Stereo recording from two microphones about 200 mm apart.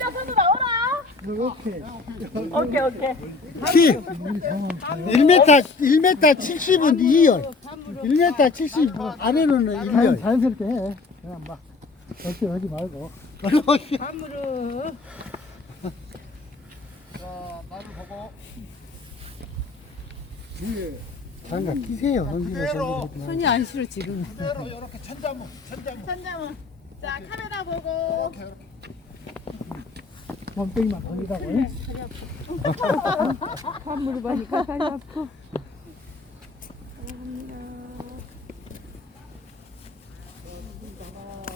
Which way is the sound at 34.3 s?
20° right (ahead or behind).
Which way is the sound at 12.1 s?
50° right (ahead or behind).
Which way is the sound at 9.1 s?
50° left (ahead or behind).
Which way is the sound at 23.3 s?
65° left (ahead or behind).